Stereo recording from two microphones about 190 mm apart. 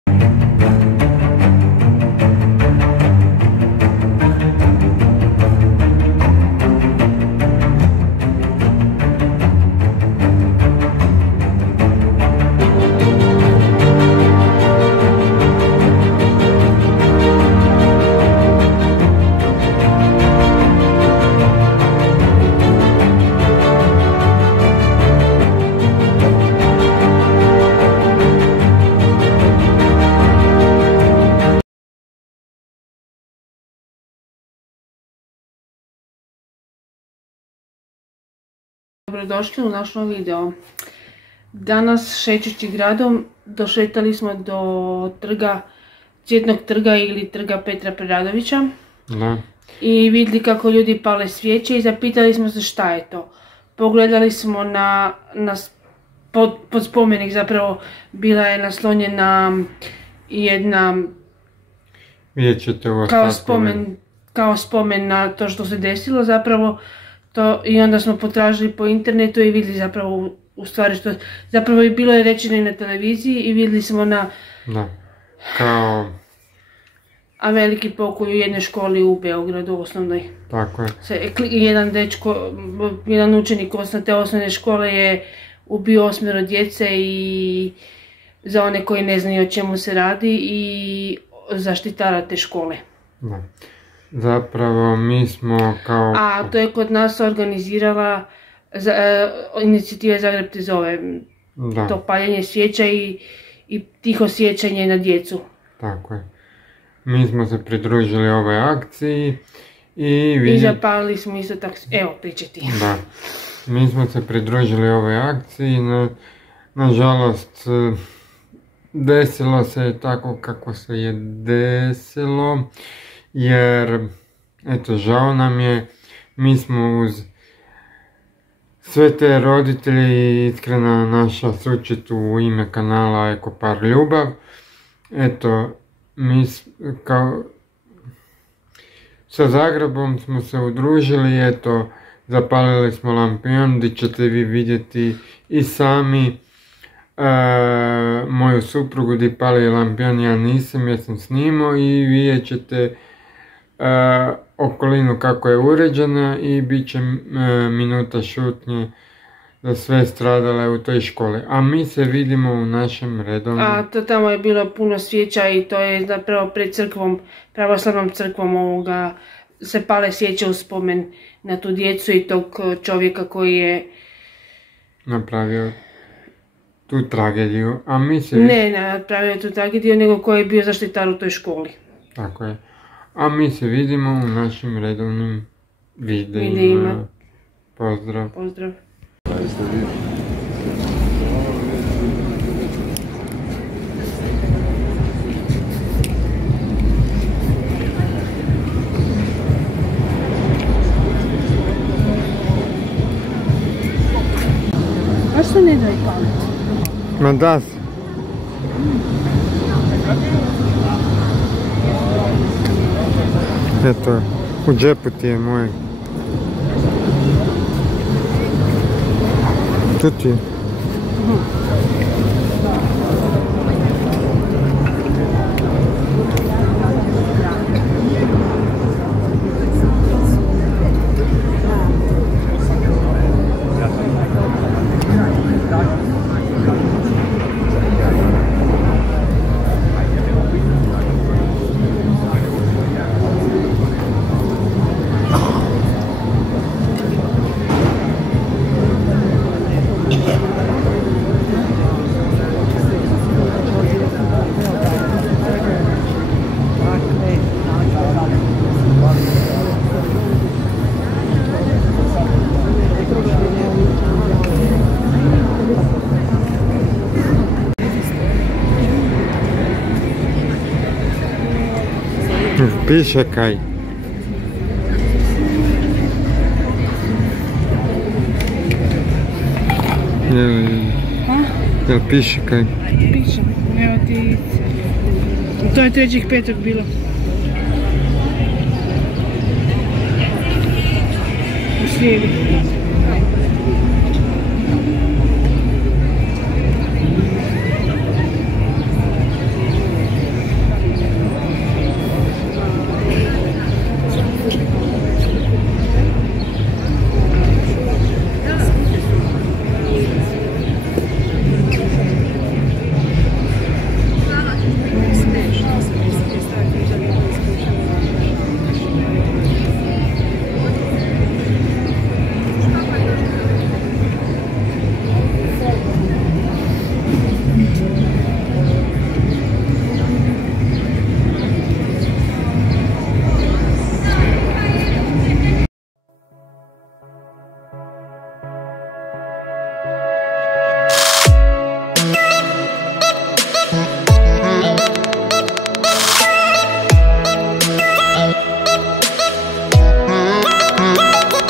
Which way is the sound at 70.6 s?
20° right (ahead or behind).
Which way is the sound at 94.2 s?
5° left (ahead or behind).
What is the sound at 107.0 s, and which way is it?
Speech, centre (ahead or behind).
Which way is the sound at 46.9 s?
25° right (ahead or behind).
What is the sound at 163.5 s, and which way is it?
Speech, 20° right (ahead or behind).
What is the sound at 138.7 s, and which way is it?
Speech, centre (ahead or behind).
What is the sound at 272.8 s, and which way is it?
Speech, 15° right (ahead or behind).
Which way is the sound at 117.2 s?
Centre (ahead or behind).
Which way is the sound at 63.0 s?
25° right (ahead or behind).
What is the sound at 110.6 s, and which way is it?
Speech, 20° right (ahead or behind).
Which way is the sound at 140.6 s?
Centre (ahead or behind).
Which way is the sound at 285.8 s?
65° right (ahead or behind).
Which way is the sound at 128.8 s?
Centre (ahead or behind).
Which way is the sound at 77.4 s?
20° right (ahead or behind).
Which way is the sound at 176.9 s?
Centre (ahead or behind).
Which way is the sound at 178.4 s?
20° right (ahead or behind).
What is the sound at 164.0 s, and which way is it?
Speech, 20° right (ahead or behind).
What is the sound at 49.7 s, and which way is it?
Speech, 20° right (ahead or behind).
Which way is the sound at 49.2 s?
Centre (ahead or behind).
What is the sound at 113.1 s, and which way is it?
Rub, 20° right (ahead or behind).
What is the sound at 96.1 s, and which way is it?
Speech, 20° right (ahead or behind).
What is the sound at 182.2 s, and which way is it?
Speech, 5° left (ahead or behind).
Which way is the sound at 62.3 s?
5° left (ahead or behind).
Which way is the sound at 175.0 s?
Centre (ahead or behind).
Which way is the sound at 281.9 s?
5° right (ahead or behind).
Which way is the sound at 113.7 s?
Centre (ahead or behind).